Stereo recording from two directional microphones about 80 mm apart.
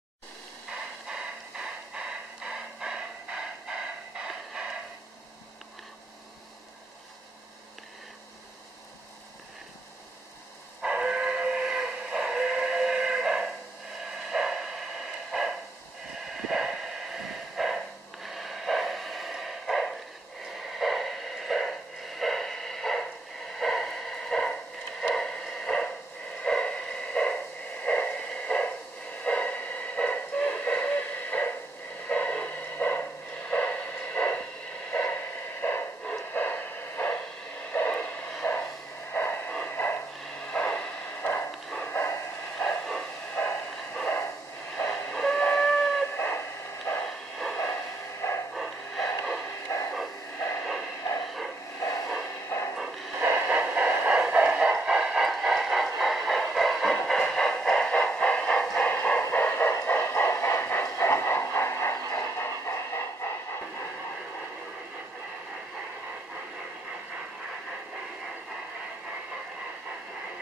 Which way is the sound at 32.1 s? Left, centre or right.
Centre.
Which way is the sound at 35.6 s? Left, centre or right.
Left.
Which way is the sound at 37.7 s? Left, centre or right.
Left.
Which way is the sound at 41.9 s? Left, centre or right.
Left.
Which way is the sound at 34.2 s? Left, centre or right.
Centre.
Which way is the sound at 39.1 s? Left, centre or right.
Left.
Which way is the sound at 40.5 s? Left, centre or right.
Centre.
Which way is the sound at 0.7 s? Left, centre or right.
Centre.